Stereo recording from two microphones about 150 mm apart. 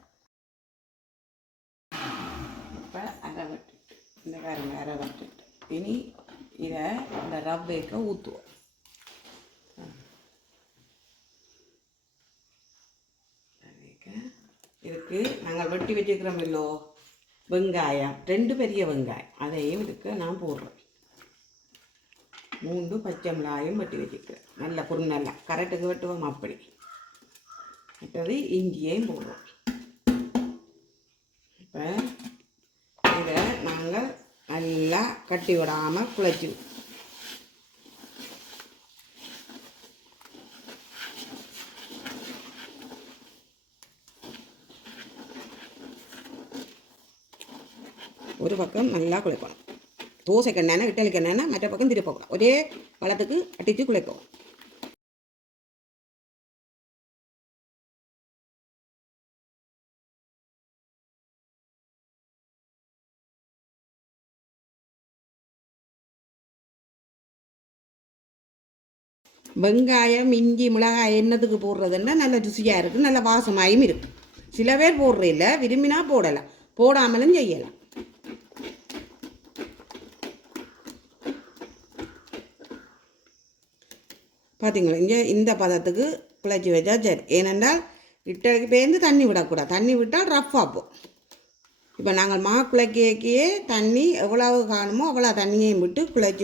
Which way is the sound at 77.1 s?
45° right (ahead or behind).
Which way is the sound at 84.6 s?
45° right (ahead or behind).